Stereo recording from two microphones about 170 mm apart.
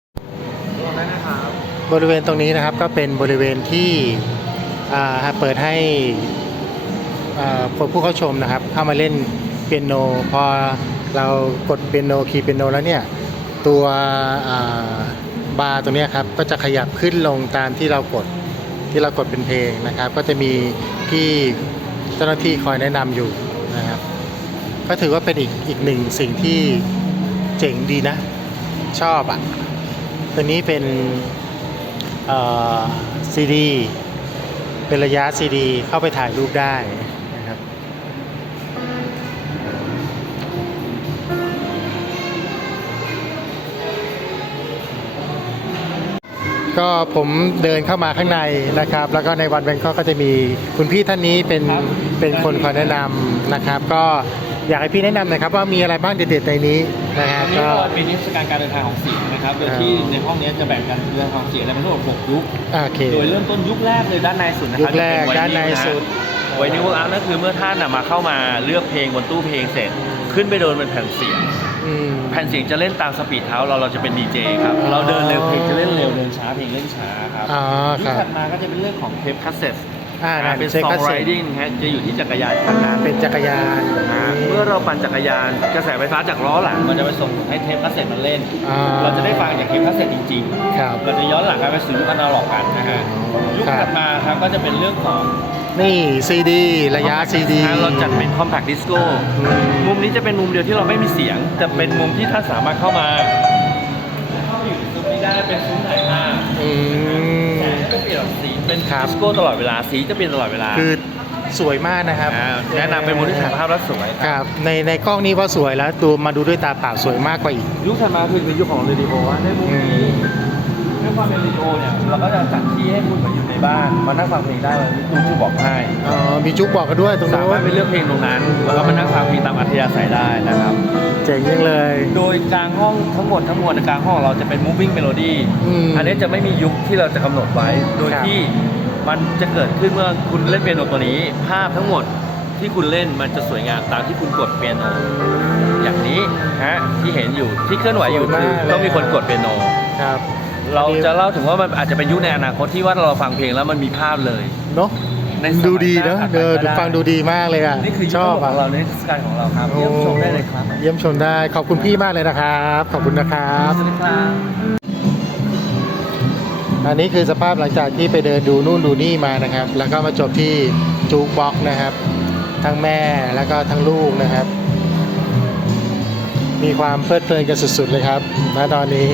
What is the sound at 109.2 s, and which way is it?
Speech, 10° left (ahead or behind).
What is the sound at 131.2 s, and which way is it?
Speech, 10° left (ahead or behind).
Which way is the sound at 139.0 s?
10° left (ahead or behind).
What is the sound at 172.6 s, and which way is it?
Speech, 5° right (ahead or behind).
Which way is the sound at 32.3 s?
5° left (ahead or behind).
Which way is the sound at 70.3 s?
10° left (ahead or behind).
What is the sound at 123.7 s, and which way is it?
Speech, 15° left (ahead or behind).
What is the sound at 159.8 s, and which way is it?
Speech, 10° left (ahead or behind).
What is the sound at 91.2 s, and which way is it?
Speech, 20° left (ahead or behind).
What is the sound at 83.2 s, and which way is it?
Speech, 5° right (ahead or behind).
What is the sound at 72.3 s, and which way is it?
Speech, 5° left (ahead or behind).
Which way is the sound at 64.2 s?
15° left (ahead or behind).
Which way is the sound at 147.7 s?
5° left (ahead or behind).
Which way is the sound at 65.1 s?
15° right (ahead or behind).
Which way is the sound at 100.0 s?
10° left (ahead or behind).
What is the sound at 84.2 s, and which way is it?
Speech, 15° left (ahead or behind).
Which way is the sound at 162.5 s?
5° right (ahead or behind).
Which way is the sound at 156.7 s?
Centre (ahead or behind).